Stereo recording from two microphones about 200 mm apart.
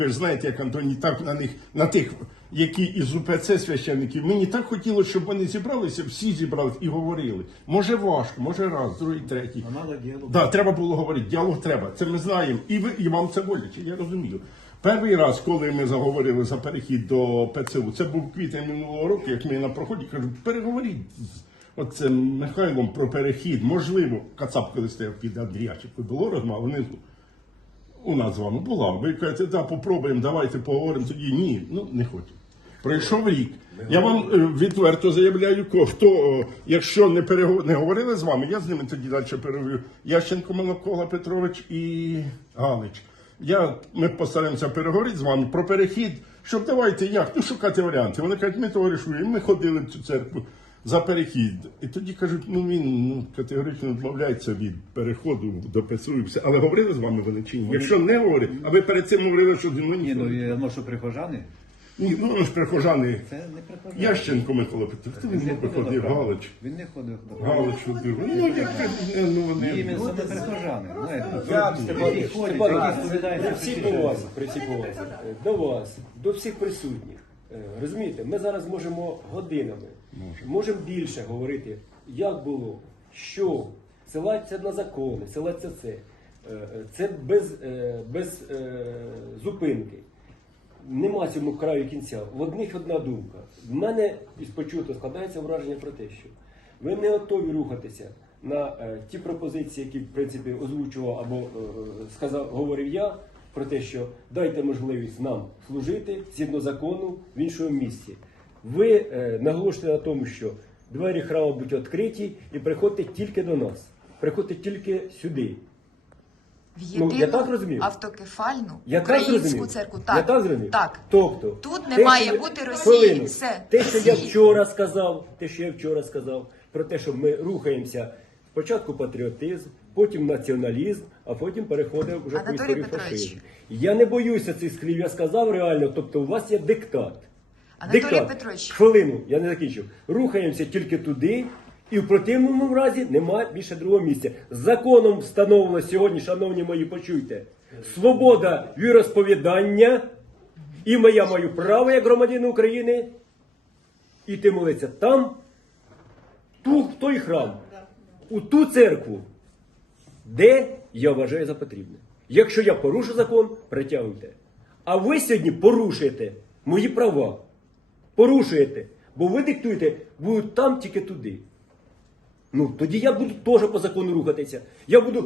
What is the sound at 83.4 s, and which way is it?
A man's voice, 10° right (ahead or behind).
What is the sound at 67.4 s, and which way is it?
A man's voice, 50° left (ahead or behind).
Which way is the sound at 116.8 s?
Centre (ahead or behind).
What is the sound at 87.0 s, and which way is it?
A man's voice, 5° right (ahead or behind).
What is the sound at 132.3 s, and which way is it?
A man's voice, 10° left (ahead or behind).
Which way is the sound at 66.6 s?
Centre (ahead or behind).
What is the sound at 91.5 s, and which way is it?
Speech, centre (ahead or behind).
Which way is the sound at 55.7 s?
50° left (ahead or behind).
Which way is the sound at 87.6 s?
Centre (ahead or behind).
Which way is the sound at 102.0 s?
Centre (ahead or behind).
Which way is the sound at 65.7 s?
Centre (ahead or behind).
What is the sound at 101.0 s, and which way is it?
Speech, 20° right (ahead or behind).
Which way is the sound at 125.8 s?
20° right (ahead or behind).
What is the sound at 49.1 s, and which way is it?
Speech, 15° left (ahead or behind).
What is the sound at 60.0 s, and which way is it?
A man's voice, centre (ahead or behind).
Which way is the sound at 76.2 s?
Centre (ahead or behind).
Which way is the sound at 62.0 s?
55° left (ahead or behind).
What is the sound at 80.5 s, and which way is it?
Speech, centre (ahead or behind).